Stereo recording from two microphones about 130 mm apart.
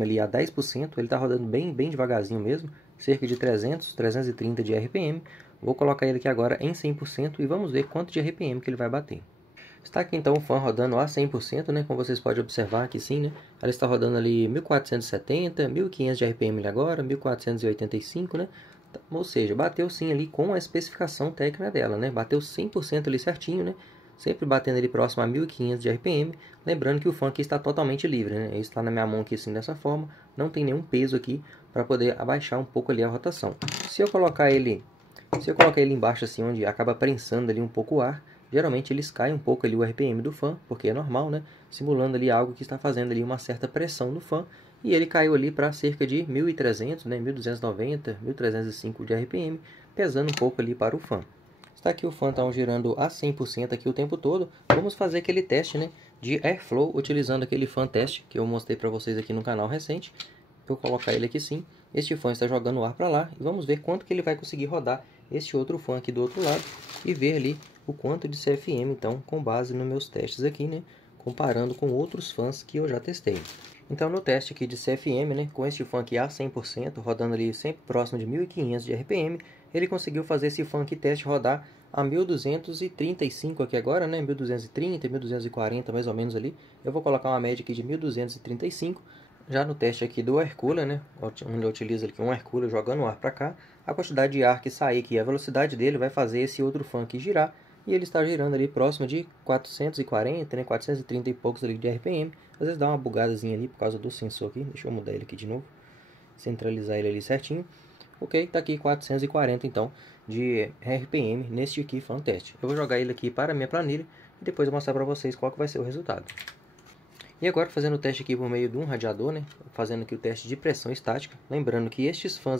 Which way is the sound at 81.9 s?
40° right (ahead or behind).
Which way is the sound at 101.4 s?
70° right (ahead or behind).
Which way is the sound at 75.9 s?
5° right (ahead or behind).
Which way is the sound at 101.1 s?
40° right (ahead or behind).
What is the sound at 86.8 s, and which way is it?
Speech, 35° right (ahead or behind).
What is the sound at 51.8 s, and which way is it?
Speech, 40° right (ahead or behind).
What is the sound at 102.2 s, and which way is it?
Speech, 60° right (ahead or behind).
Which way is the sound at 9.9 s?
25° right (ahead or behind).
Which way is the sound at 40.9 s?
30° right (ahead or behind).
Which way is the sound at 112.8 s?
15° left (ahead or behind).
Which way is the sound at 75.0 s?
40° right (ahead or behind).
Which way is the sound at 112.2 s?
35° right (ahead or behind).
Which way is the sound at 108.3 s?
45° right (ahead or behind).